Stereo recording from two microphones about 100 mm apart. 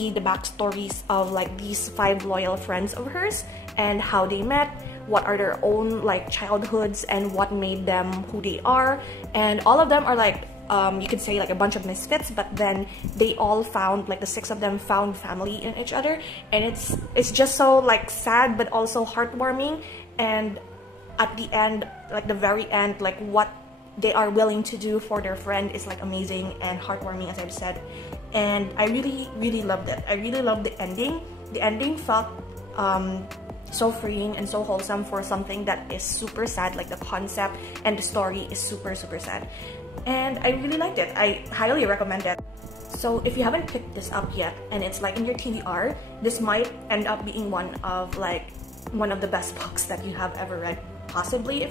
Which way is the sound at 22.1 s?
25° left (ahead or behind).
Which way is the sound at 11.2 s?
40° left (ahead or behind).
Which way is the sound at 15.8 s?
45° left (ahead or behind).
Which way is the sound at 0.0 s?
55° left (ahead or behind).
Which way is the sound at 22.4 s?
40° left (ahead or behind).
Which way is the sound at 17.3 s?
30° left (ahead or behind).